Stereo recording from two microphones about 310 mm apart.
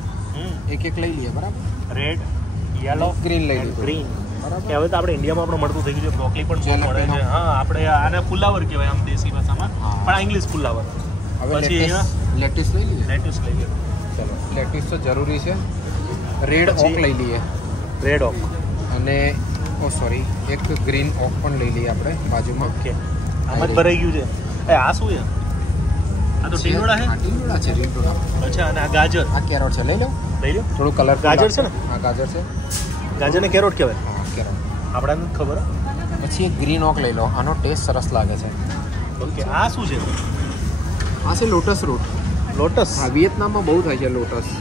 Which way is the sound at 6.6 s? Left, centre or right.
Left.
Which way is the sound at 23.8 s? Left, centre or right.
Centre.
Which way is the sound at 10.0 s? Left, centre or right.
Centre.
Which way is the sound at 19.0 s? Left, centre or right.
Left.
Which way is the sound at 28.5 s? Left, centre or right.
Centre.